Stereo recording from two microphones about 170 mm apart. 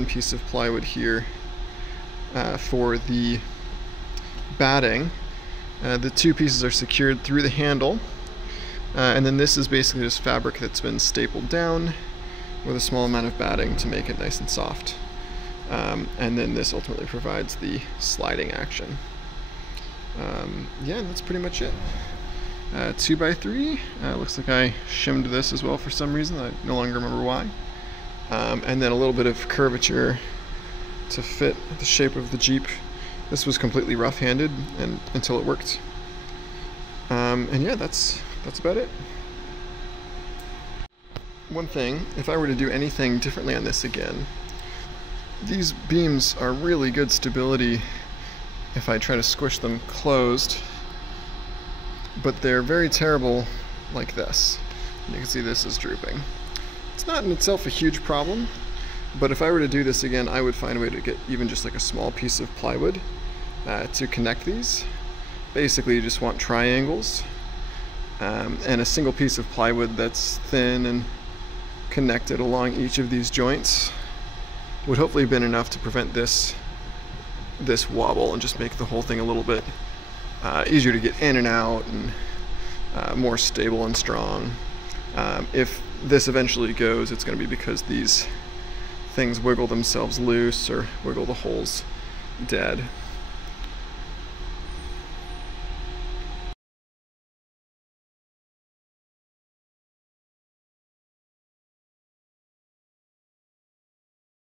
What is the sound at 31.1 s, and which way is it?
Speech, 20° left (ahead or behind).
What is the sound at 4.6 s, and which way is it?
Speech, 25° left (ahead or behind).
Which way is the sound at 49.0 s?
35° left (ahead or behind).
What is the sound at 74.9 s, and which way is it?
Speech, 10° left (ahead or behind).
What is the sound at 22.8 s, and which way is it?
Speech, 10° left (ahead or behind).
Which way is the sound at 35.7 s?
30° left (ahead or behind).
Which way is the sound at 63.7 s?
10° left (ahead or behind).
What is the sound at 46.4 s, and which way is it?
Speech, 10° left (ahead or behind).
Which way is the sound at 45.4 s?
20° left (ahead or behind).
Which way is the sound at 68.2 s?
10° left (ahead or behind).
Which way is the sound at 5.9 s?
15° left (ahead or behind).